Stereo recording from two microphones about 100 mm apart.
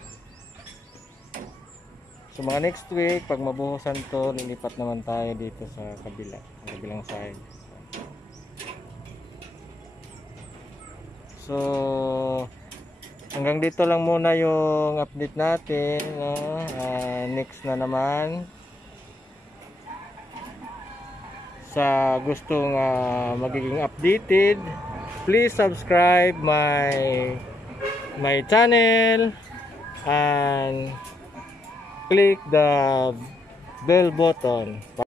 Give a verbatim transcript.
So mga next week, pag mabuhusan to, lilipat naman tayo dito sa kabila, kabilang side. So hanggang dito lang muna yung update natin, no? Uh, next na naman sa gustong uh, magiging updated, please subscribe my my channel and click the bell button.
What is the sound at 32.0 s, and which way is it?
Speech, 30° left (ahead or behind).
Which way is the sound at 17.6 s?
20° left (ahead or behind).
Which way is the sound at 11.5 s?
35° left (ahead or behind).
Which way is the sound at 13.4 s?
20° left (ahead or behind).